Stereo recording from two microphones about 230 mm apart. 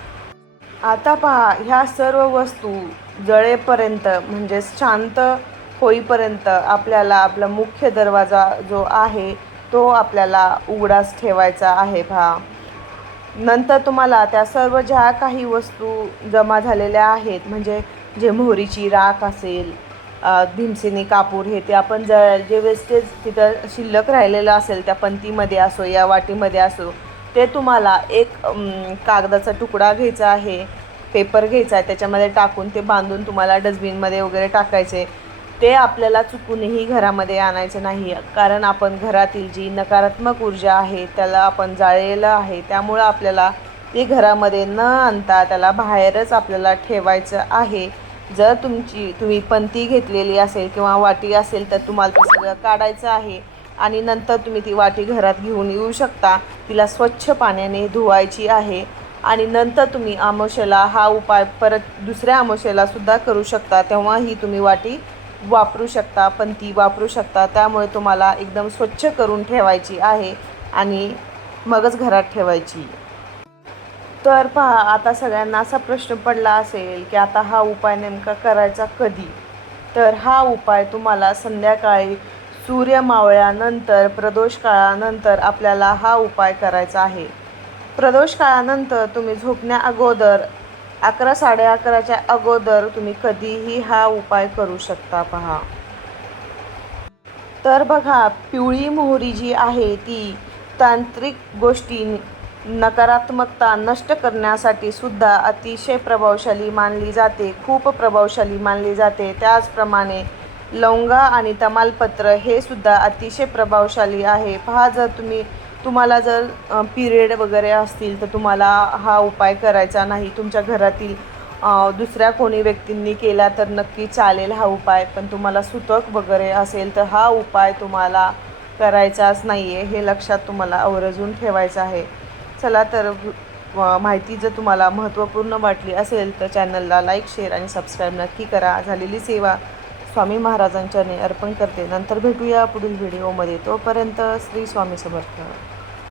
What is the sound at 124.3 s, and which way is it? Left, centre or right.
A woman's voice, right.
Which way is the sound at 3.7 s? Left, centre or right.
Centre.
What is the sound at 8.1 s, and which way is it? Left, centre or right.
A woman's voice, centre.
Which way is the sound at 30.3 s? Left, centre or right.
Right.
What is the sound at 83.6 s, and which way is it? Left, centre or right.
Speech, right.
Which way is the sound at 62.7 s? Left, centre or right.
Right.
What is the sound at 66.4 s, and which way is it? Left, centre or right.
A woman's voice, centre.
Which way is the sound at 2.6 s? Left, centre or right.
Right.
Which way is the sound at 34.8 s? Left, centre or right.
Right.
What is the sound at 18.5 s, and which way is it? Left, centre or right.
A woman's voice, centre.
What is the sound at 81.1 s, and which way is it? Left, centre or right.
A woman's voice, right.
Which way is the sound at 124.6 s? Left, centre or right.
Centre.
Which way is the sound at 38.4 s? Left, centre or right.
Centre.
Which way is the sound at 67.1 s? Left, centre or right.
Right.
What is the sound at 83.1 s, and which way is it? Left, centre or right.
A woman's voice, right.